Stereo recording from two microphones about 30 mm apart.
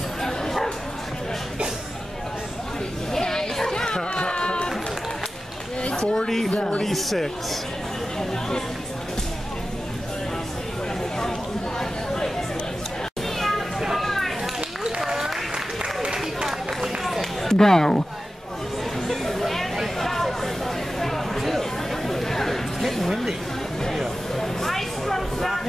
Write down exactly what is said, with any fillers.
Nice job. forty forty-six. Go. It's getting windy. Yeah.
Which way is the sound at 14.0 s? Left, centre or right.
Centre.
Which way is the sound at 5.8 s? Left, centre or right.
Left.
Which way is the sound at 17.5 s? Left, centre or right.
Centre.